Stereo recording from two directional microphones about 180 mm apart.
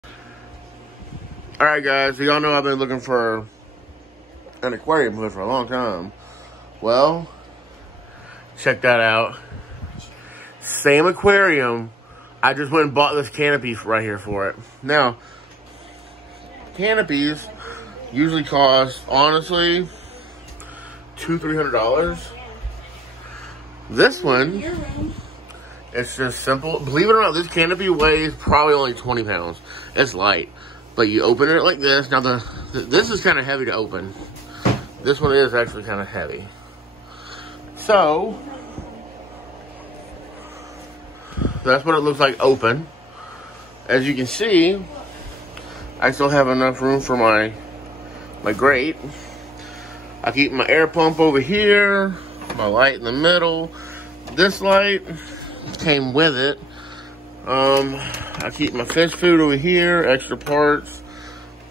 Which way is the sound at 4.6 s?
15° right (ahead or behind).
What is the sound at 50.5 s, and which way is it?
Speech, 10° right (ahead or behind).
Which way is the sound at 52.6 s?
25° right (ahead or behind).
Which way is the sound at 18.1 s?
30° right (ahead or behind).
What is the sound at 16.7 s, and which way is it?
Speech, 25° right (ahead or behind).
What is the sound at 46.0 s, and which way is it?
Speech, 5° right (ahead or behind).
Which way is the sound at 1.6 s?
5° right (ahead or behind).